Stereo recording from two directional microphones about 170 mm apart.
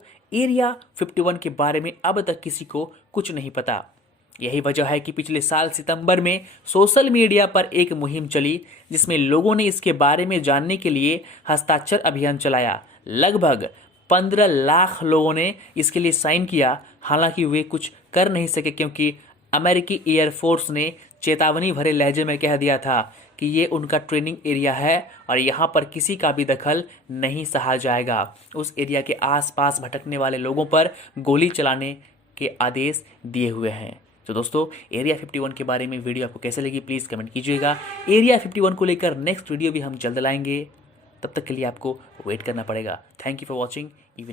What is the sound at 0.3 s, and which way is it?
Speech, 35° left (ahead or behind).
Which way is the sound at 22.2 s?
50° left (ahead or behind).